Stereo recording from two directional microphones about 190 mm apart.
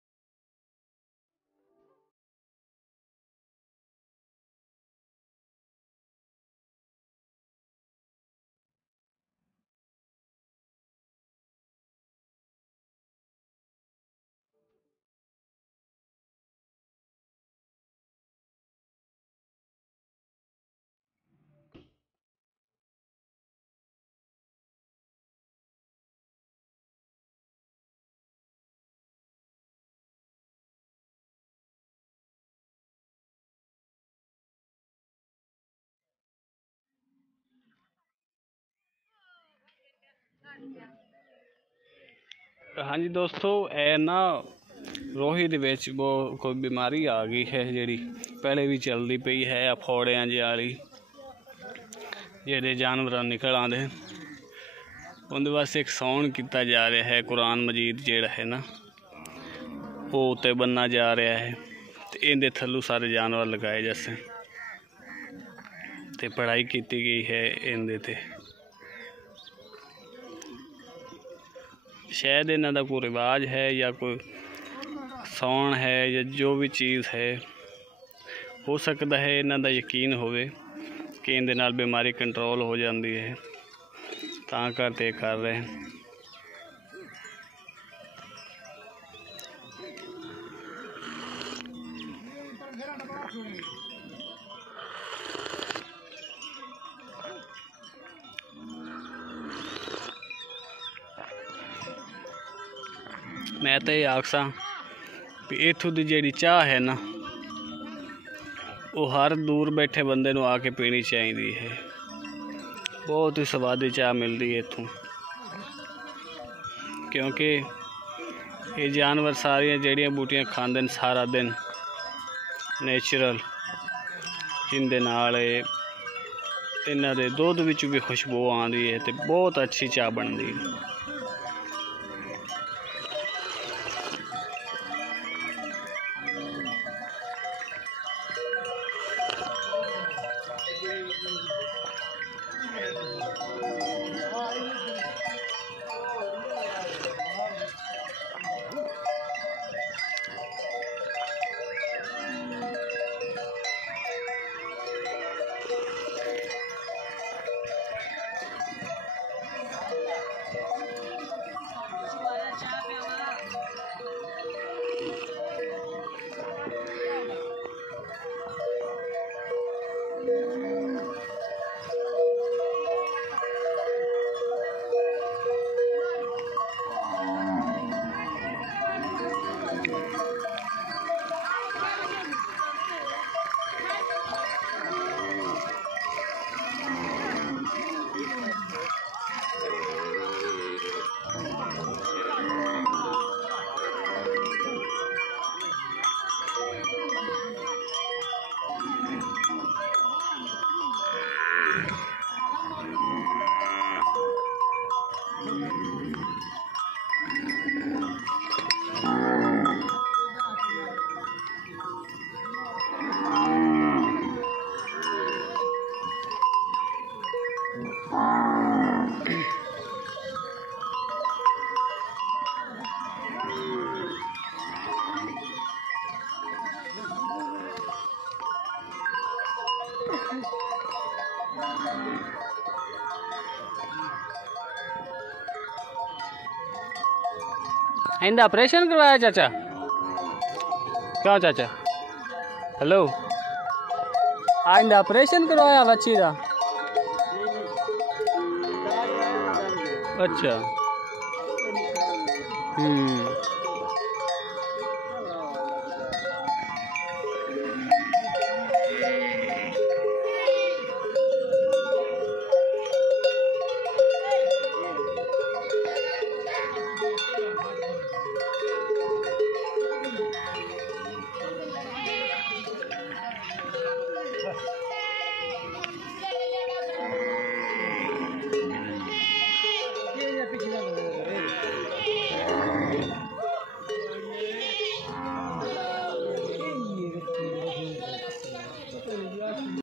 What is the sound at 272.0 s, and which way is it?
Goat, 25° left (ahead or behind).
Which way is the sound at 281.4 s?
55° left (ahead or behind).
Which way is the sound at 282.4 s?
35° left (ahead or behind).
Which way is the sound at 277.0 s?
15° left (ahead or behind).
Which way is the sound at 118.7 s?
5° left (ahead or behind).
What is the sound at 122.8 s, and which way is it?
Speech, 5° left (ahead or behind).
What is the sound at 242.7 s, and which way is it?
Speech, centre (ahead or behind).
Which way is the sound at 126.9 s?
5° left (ahead or behind).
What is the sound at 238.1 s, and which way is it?
Speech, 10° left (ahead or behind).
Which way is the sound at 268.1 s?
70° left (ahead or behind).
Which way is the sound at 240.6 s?
Centre (ahead or behind).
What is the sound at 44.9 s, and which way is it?
Speech, 5° right (ahead or behind).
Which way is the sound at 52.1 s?
5° right (ahead or behind).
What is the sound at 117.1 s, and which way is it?
Speech, 5° left (ahead or behind).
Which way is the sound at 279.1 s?
45° left (ahead or behind).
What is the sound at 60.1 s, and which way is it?
Speech, centre (ahead or behind).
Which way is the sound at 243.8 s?
10° left (ahead or behind).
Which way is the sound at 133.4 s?
5° right (ahead or behind).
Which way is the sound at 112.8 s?
5° left (ahead or behind).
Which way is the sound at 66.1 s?
Centre (ahead or behind).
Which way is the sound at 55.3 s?
5° right (ahead or behind).